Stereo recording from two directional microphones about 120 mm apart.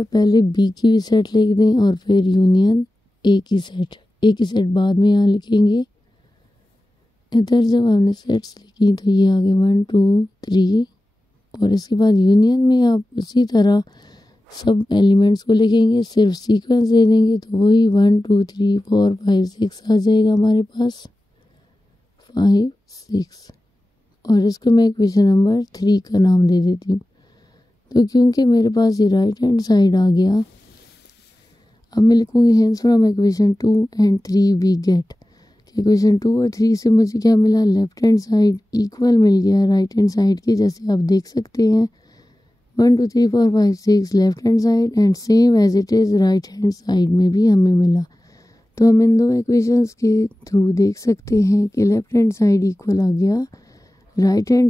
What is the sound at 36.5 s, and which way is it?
Speech, 30° left (ahead or behind).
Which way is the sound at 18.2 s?
35° left (ahead or behind).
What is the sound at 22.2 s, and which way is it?
Speech, 35° left (ahead or behind).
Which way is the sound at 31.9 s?
30° left (ahead or behind).